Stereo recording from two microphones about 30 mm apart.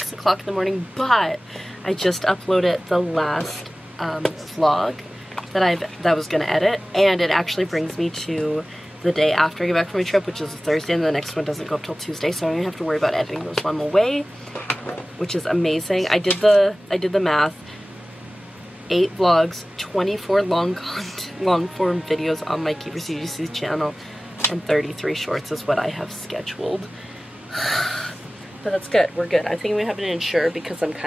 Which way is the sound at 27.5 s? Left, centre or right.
Centre.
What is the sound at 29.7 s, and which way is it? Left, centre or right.
Speech, centre.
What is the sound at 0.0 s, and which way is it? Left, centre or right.
Speech, centre.